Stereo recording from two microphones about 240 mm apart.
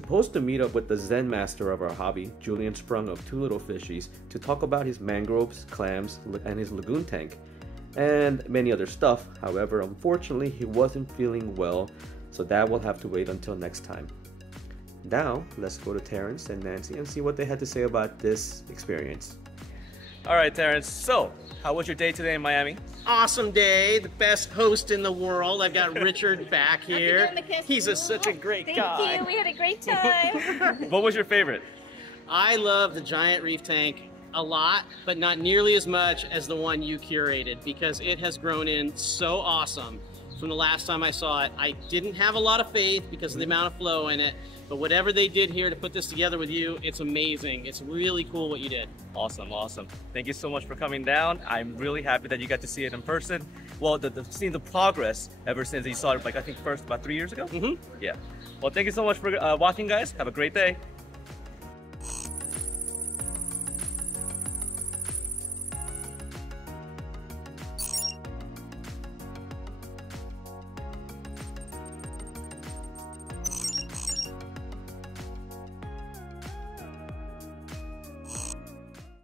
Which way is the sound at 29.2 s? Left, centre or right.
Centre.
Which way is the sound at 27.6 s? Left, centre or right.
Centre.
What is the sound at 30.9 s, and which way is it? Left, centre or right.
Speech, centre.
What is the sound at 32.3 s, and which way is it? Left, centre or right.
Speech, centre.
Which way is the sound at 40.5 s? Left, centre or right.
Right.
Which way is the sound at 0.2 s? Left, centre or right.
Centre.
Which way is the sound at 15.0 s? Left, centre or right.
Centre.